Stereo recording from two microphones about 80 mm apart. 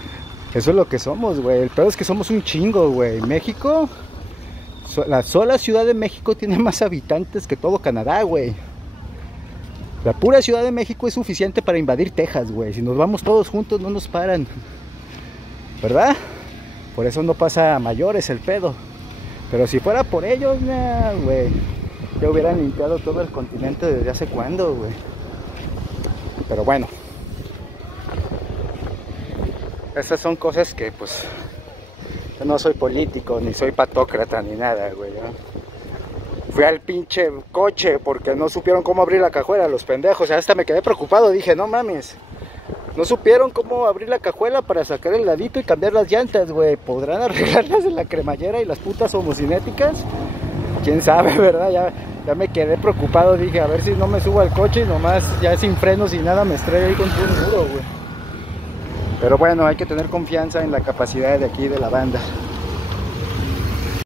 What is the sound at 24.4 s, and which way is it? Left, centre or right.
Speech, right.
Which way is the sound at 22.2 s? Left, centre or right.
Right.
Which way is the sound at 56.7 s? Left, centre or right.
Right.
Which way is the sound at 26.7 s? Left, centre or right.
Right.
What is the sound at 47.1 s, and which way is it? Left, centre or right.
Speech, centre.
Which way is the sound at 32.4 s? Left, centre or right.
Right.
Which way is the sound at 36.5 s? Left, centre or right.
Right.